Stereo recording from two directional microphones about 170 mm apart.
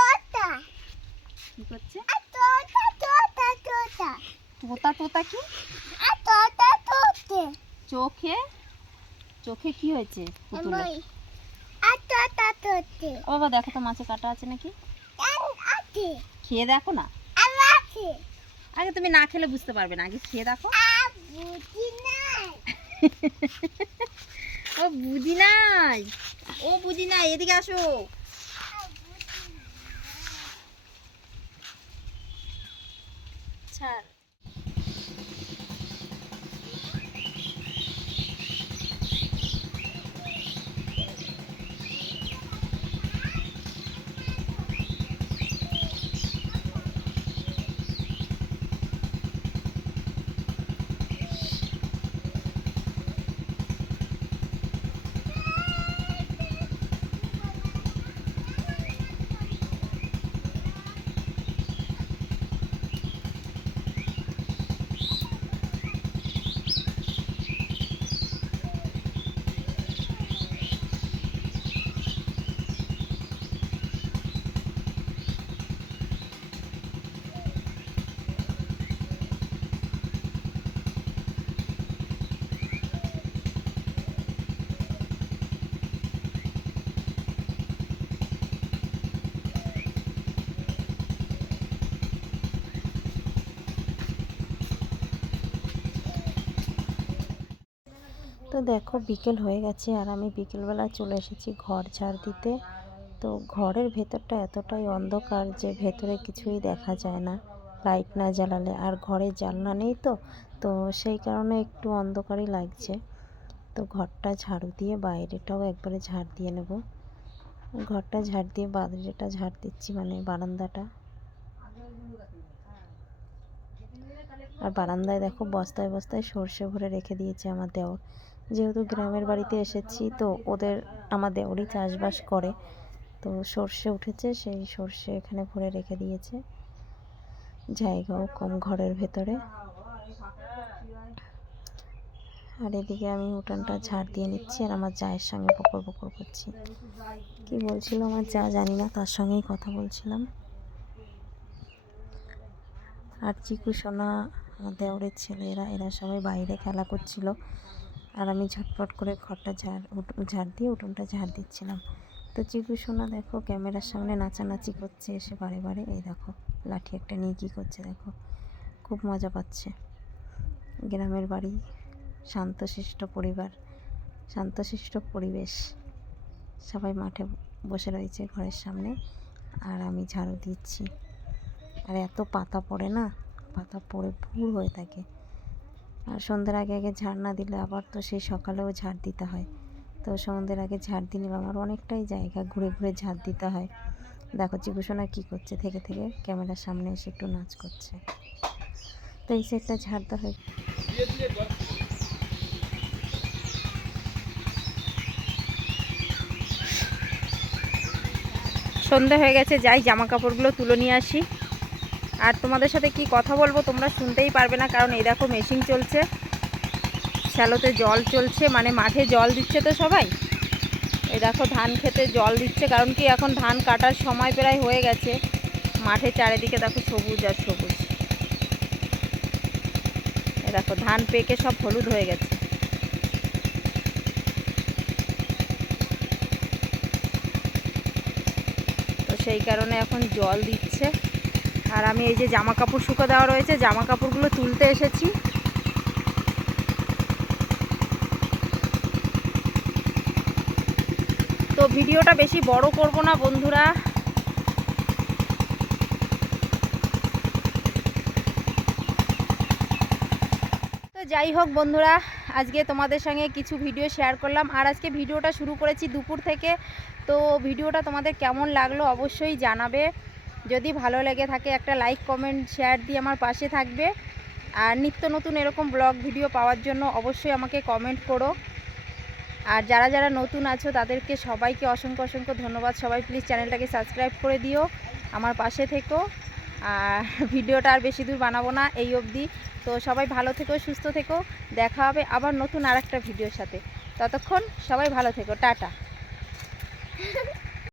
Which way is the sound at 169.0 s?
20° left (ahead or behind).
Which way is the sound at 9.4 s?
30° right (ahead or behind).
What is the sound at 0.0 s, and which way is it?
Babbling, centre (ahead or behind).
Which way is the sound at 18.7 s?
55° right (ahead or behind).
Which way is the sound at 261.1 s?
5° right (ahead or behind).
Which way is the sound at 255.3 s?
25° right (ahead or behind).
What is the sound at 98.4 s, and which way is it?
A woman's voice, 30° left (ahead or behind).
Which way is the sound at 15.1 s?
5° right (ahead or behind).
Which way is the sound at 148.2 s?
50° left (ahead or behind).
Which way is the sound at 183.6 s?
20° left (ahead or behind).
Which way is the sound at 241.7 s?
15° right (ahead or behind).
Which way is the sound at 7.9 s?
20° right (ahead or behind).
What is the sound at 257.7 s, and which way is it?
Vehicle, 35° right (ahead or behind).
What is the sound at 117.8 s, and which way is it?
A woman's voice, 20° left (ahead or behind).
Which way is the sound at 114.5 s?
25° left (ahead or behind).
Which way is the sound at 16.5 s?
40° right (ahead or behind).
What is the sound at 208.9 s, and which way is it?
Speech, 5° right (ahead or behind).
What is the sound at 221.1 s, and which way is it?
Speech, 5° left (ahead or behind).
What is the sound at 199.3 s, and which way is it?
A woman's voice, 25° left (ahead or behind).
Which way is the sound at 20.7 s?
Centre (ahead or behind).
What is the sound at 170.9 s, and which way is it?
Speech, 20° left (ahead or behind).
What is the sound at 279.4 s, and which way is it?
Speech, 5° right (ahead or behind).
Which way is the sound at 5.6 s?
10° left (ahead or behind).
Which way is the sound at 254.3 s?
10° right (ahead or behind).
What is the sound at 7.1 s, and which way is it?
Child singing, centre (ahead or behind).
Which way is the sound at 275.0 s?
10° right (ahead or behind).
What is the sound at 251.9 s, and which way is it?
Speech, 10° right (ahead or behind).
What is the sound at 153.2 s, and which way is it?
A woman's voice, 25° left (ahead or behind).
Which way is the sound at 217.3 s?
10° right (ahead or behind).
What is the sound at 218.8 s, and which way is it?
Speech, centre (ahead or behind).